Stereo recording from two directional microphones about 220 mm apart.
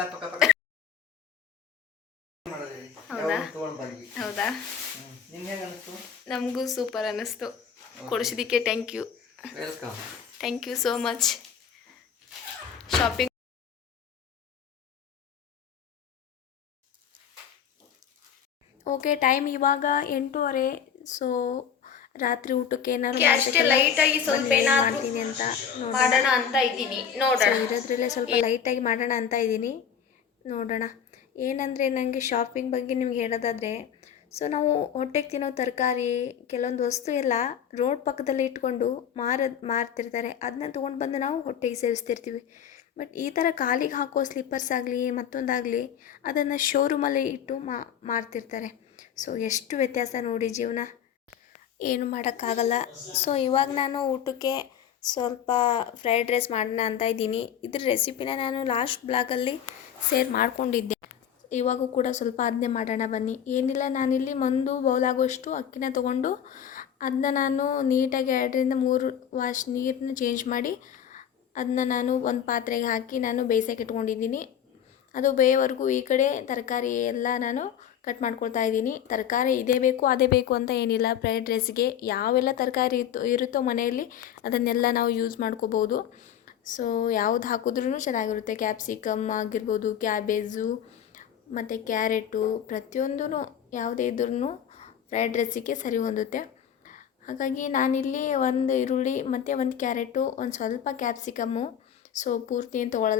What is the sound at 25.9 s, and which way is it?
A woman's voice, centre (ahead or behind).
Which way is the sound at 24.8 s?
35° left (ahead or behind).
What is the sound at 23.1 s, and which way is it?
A woman's voice, 10° right (ahead or behind).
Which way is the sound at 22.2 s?
40° left (ahead or behind).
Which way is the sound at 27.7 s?
35° left (ahead or behind).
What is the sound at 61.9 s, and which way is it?
A woman's voice, 35° left (ahead or behind).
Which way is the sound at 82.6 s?
40° left (ahead or behind).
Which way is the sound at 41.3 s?
30° left (ahead or behind).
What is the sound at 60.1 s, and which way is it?
A woman's voice, 40° left (ahead or behind).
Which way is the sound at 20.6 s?
35° left (ahead or behind).